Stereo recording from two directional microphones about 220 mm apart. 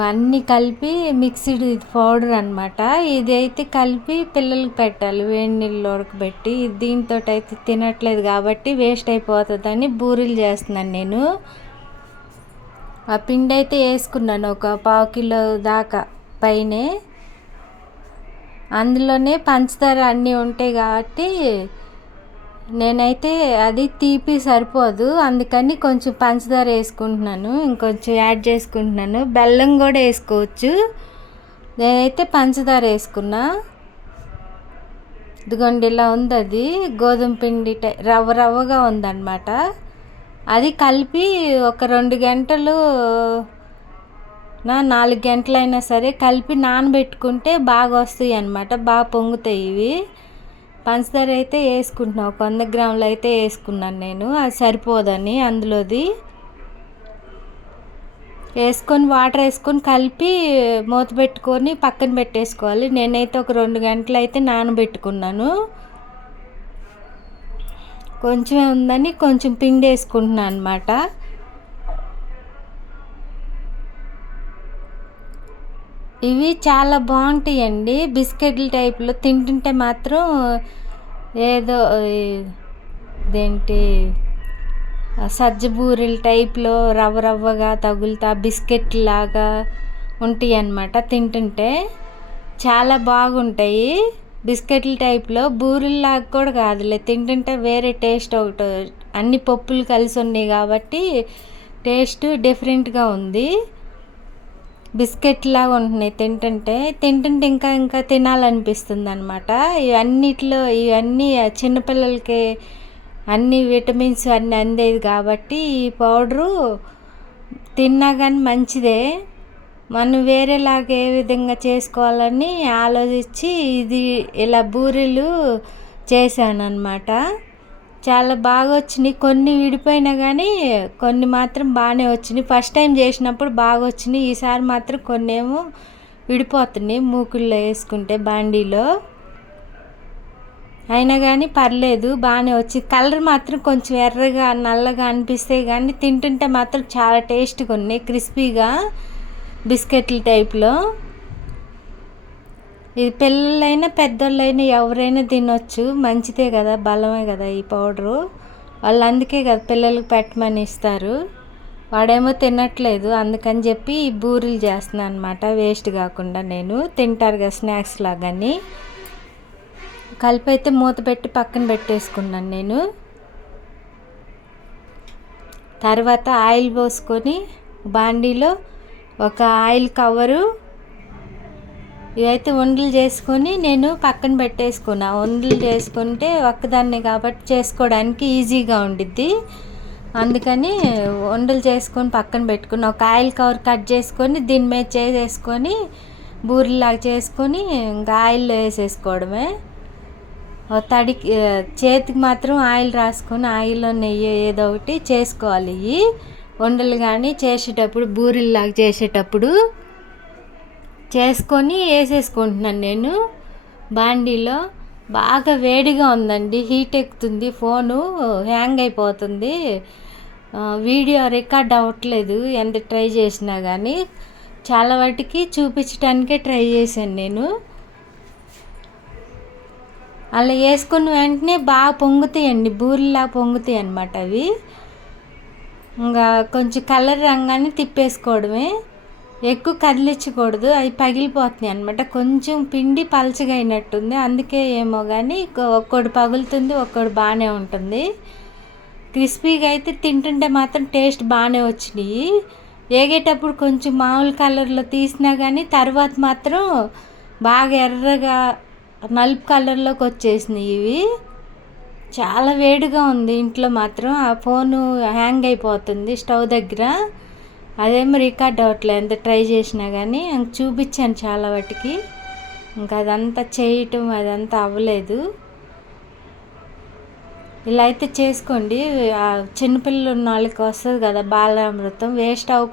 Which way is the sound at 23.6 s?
25° left (ahead or behind).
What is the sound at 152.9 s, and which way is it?
A woman's voice, 30° left (ahead or behind).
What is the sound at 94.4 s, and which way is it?
A woman's voice, 30° left (ahead or behind).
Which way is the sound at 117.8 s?
30° left (ahead or behind).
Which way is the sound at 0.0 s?
20° left (ahead or behind).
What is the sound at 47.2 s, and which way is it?
A woman's voice, 25° left (ahead or behind).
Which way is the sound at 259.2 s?
30° left (ahead or behind).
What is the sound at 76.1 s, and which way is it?
A woman's voice, 20° left (ahead or behind).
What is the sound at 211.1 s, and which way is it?
Speech, 30° left (ahead or behind).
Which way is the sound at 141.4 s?
30° left (ahead or behind).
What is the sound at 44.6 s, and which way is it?
A woman's voice, 25° left (ahead or behind).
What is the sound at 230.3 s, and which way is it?
A woman's voice, 25° left (ahead or behind).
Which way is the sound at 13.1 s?
20° left (ahead or behind).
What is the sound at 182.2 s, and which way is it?
A woman's voice, 30° left (ahead or behind).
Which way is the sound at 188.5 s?
25° left (ahead or behind).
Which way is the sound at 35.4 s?
20° left (ahead or behind).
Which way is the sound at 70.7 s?
25° left (ahead or behind).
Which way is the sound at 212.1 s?
30° left (ahead or behind).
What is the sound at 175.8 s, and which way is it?
A woman's voice, 25° left (ahead or behind).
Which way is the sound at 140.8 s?
30° left (ahead or behind).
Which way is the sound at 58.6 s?
25° left (ahead or behind).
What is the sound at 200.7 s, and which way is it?
A woman's voice, 25° left (ahead or behind).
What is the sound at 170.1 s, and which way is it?
A woman's voice, 25° left (ahead or behind).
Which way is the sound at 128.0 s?
30° left (ahead or behind).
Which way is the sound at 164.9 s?
25° left (ahead or behind).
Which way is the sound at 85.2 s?
25° left (ahead or behind).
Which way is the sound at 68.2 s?
30° left (ahead or behind).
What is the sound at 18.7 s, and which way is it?
A woman's voice, 20° left (ahead or behind).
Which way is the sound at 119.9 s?
25° left (ahead or behind).